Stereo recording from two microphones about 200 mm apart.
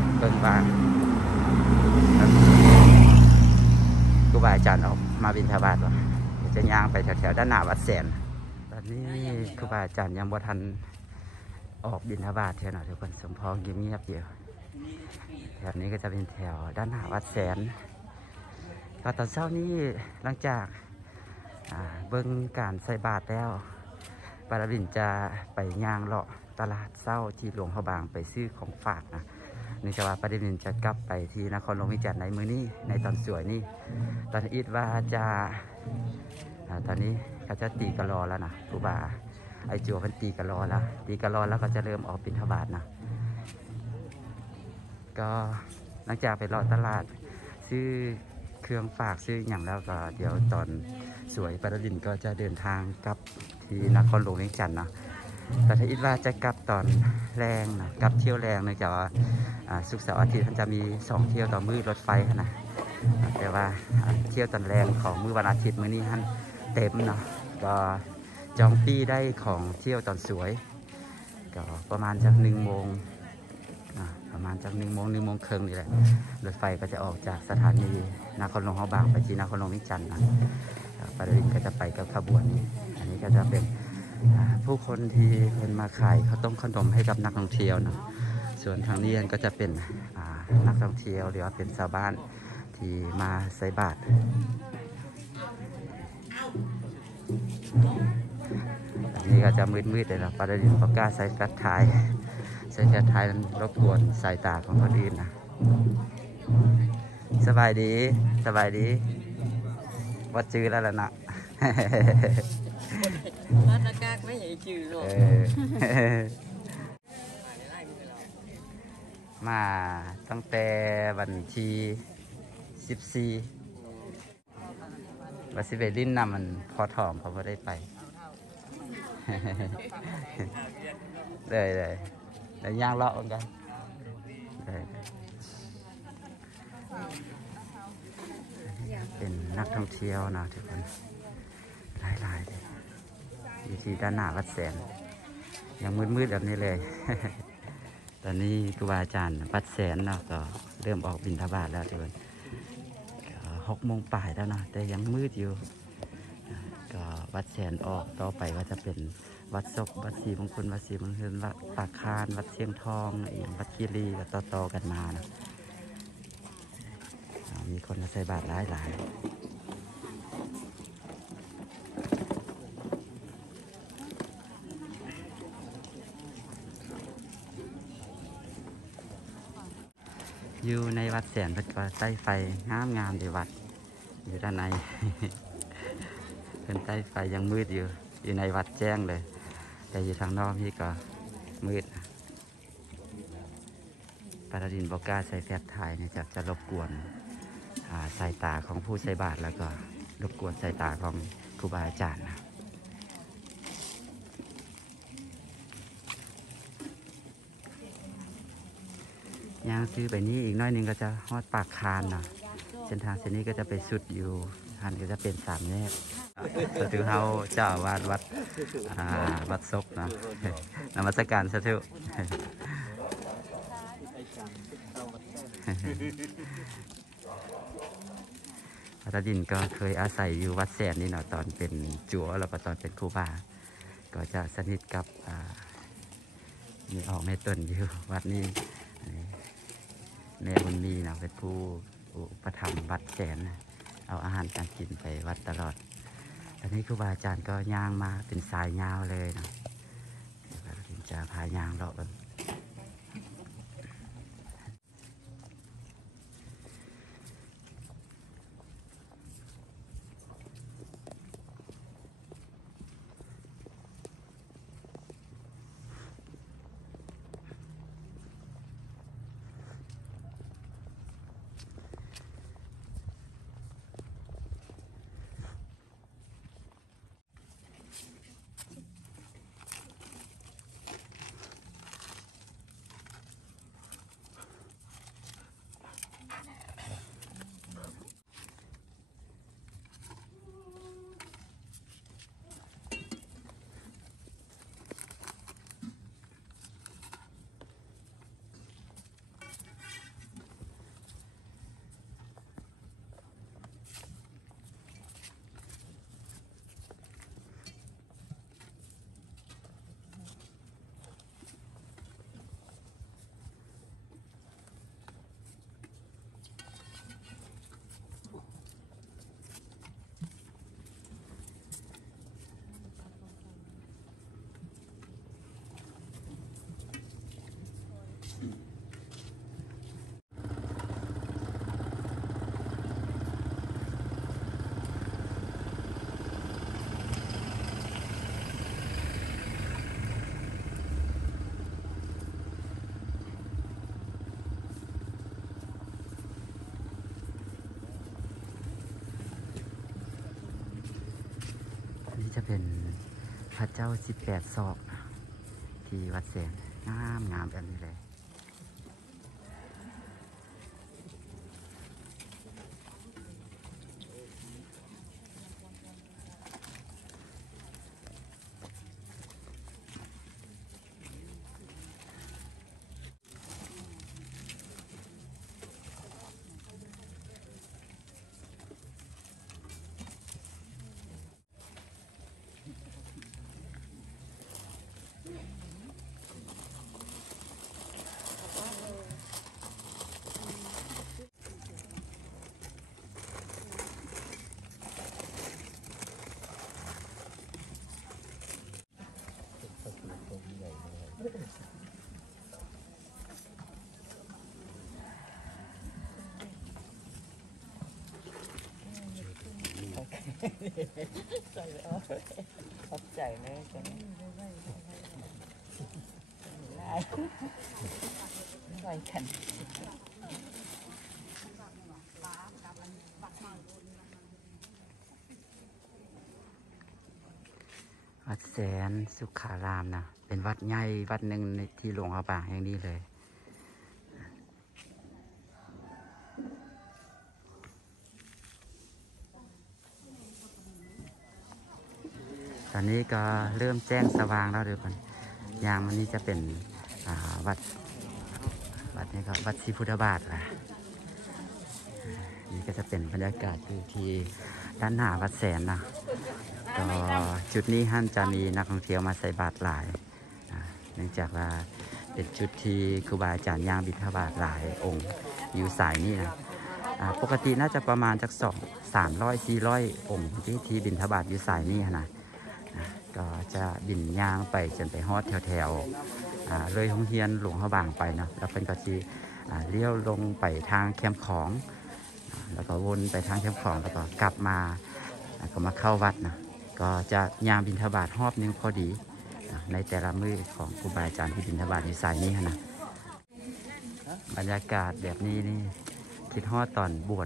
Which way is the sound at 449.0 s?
10° right (ahead or behind).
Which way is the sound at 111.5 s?
15° right (ahead or behind).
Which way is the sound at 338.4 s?
45° right (ahead or behind).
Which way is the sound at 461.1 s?
15° right (ahead or behind).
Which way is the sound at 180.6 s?
Centre (ahead or behind).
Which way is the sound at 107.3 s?
15° right (ahead or behind).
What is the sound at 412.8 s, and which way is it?
Speech, centre (ahead or behind).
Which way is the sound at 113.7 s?
Centre (ahead or behind).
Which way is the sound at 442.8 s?
15° right (ahead or behind).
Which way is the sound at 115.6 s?
5° right (ahead or behind).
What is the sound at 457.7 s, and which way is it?
Speech, 15° right (ahead or behind).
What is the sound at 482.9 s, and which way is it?
Speech, centre (ahead or behind).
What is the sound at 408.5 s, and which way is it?
Wild animals, centre (ahead or behind).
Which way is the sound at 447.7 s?
Centre (ahead or behind).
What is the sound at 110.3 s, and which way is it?
Speech, 15° right (ahead or behind).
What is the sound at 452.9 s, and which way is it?
Speech, 15° right (ahead or behind).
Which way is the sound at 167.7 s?
10° right (ahead or behind).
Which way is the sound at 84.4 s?
10° right (ahead or behind).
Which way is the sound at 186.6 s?
5° right (ahead or behind).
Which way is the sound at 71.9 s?
10° right (ahead or behind).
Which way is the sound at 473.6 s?
10° right (ahead or behind).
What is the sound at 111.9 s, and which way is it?
Speech, 15° right (ahead or behind).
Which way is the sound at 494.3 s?
5° right (ahead or behind).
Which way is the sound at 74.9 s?
15° right (ahead or behind).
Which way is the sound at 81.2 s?
5° right (ahead or behind).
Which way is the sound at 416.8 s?
Centre (ahead or behind).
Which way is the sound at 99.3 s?
10° right (ahead or behind).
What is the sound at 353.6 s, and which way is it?
Speech, 10° right (ahead or behind).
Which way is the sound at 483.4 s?
15° right (ahead or behind).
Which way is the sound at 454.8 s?
10° right (ahead or behind).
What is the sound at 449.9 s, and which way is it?
Speech, 10° right (ahead or behind).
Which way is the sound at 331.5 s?
5° right (ahead or behind).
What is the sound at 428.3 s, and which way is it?
Speech, 5° right (ahead or behind).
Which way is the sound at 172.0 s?
Centre (ahead or behind).